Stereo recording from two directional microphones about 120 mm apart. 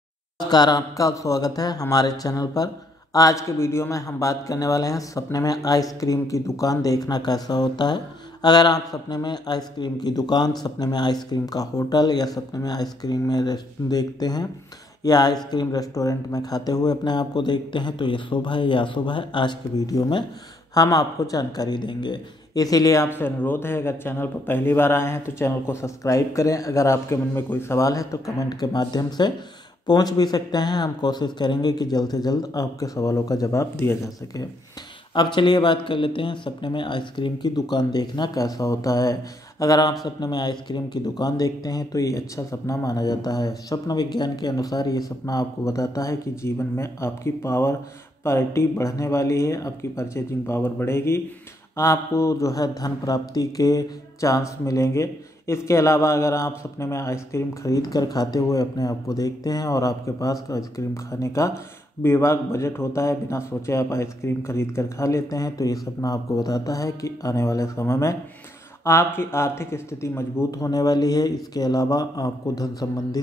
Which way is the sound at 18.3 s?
40° left (ahead or behind).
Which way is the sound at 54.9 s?
25° left (ahead or behind).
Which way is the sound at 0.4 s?
35° left (ahead or behind).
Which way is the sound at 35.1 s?
40° left (ahead or behind).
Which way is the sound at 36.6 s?
40° left (ahead or behind).